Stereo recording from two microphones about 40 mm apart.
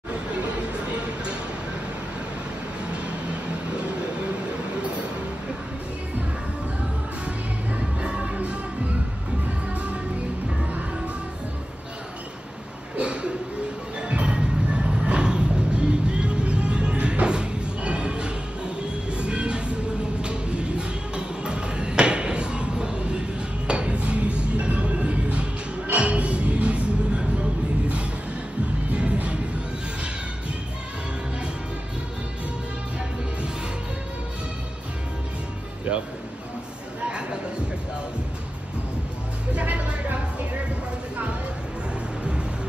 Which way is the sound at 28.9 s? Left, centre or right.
Right.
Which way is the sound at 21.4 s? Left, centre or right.
Right.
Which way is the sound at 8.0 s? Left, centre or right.
Right.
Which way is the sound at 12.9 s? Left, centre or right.
Right.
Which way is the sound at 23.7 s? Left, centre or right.
Right.